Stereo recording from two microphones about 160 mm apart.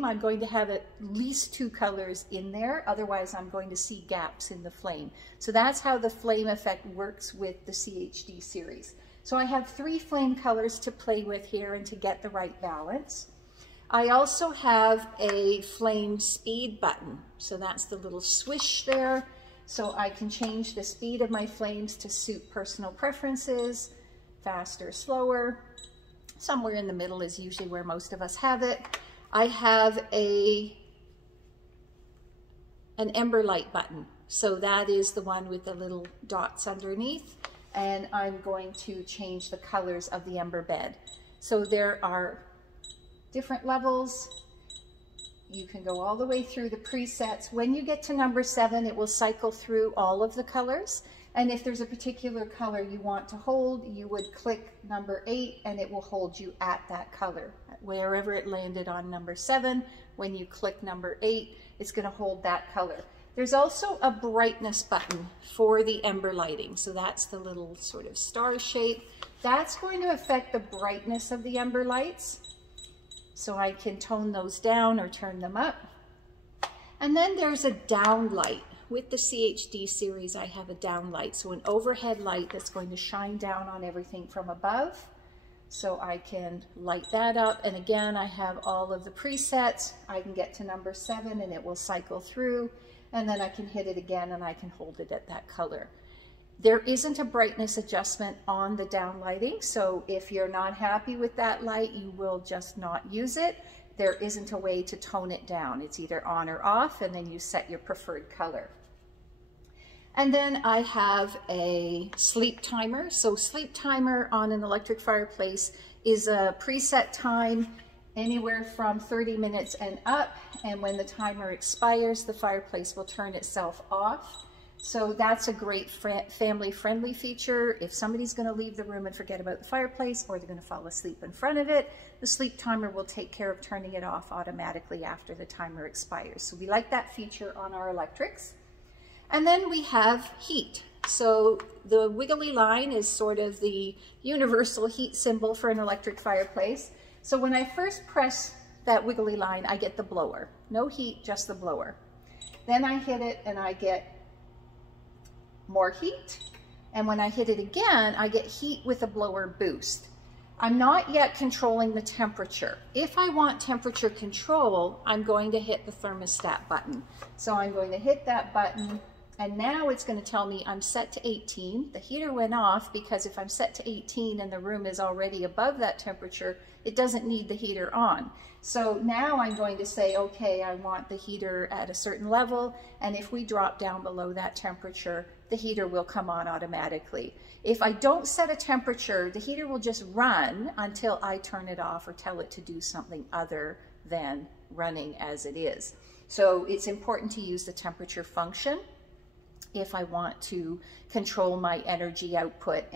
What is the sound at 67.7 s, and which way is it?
A woman's voice, 30° right (ahead or behind).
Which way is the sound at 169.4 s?
20° right (ahead or behind).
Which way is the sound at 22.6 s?
25° right (ahead or behind).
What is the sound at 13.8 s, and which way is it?
A woman's voice, 25° right (ahead or behind).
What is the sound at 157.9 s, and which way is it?
A woman's voice, 20° right (ahead or behind).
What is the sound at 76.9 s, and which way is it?
A woman's voice, 25° right (ahead or behind).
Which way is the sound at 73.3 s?
20° right (ahead or behind).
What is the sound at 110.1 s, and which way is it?
A woman's voice, 25° right (ahead or behind).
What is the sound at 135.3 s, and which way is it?
A woman's voice, 20° right (ahead or behind).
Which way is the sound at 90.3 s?
20° right (ahead or behind).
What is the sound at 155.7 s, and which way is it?
A woman's voice, 15° right (ahead or behind).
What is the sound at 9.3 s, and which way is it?
A woman's voice, 20° right (ahead or behind).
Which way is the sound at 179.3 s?
20° right (ahead or behind).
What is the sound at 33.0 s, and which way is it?
A woman's voice, 30° right (ahead or behind).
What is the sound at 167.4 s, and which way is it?
A woman's voice, 15° right (ahead or behind).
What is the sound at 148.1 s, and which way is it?
A woman's voice, 15° right (ahead or behind).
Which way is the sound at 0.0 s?
20° right (ahead or behind).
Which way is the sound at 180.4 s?
20° right (ahead or behind).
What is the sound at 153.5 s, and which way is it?
A woman's voice, 15° right (ahead or behind).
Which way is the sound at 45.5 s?
20° right (ahead or behind).